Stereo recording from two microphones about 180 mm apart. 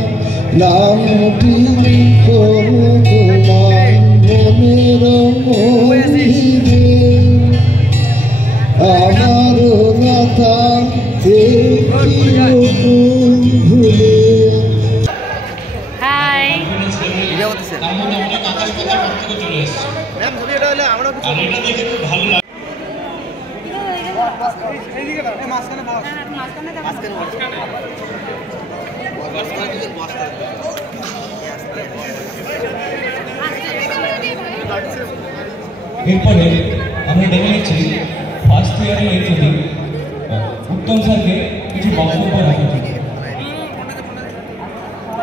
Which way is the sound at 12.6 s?
40° right (ahead or behind).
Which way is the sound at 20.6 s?
35° right (ahead or behind).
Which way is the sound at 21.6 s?
40° left (ahead or behind).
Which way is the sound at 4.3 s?
40° right (ahead or behind).